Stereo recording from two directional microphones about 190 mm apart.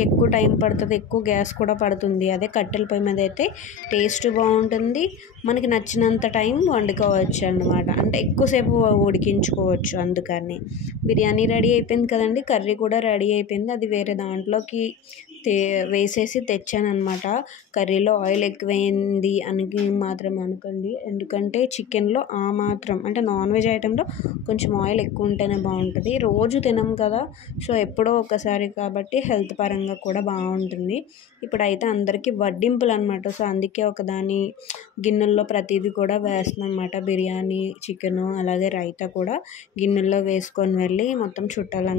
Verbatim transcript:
ఎక్కువ టైం పడుతుంది, ఎక్కువ గ్యాస్ కూడా పడుతుంది. అదే కట్టెల పొయ్యి మీద అయితే టేస్ట్ బాగుంటుంది, మనకి నచ్చినంత టైం వండుకోవచ్చు అన్నమాట. అంటే ఎక్కువసేపు ఉడికించుకోవచ్చు. అందుకని బిర్యానీ రెడీ అయిపోయింది కదండి, కర్రీ కూడా రెడీ అయిపోయింది. అది వేరే దాంట్లోకి తే వేసేసి తెచ్చాను అనమాట. కర్రీలో ఆయిల్ ఎక్కువైంది అని మాత్రం అనుకోండి, ఎందుకంటే చికెన్లో ఆ మాత్రం అంటే నాన్ వెజ్ ఐటెంలో కొంచెం ఆయిల్ ఎక్కువ ఉంటేనే బాగుంటుంది. రోజు తినం కదా, సో ఎప్పుడో ఒకసారి కాబట్టి హెల్త్ పరంగా కూడా బాగుంటుంది. ఇప్పుడైతే అందరికీ వడ్డింపులు అనమాట. సో అందుకే ఒకదాని గిన్నెల్లో ప్రతిదీ కూడా వేస్తున్నాను అనమాట. బిర్యానీ, చికెను అలాగే రైతా కూడా గిన్నెల్లో వేసుకొని వెళ్ళి మొత్తం చుట్టాలని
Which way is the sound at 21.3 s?
35° left (ahead or behind).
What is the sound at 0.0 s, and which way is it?
Speech, 40° left (ahead or behind).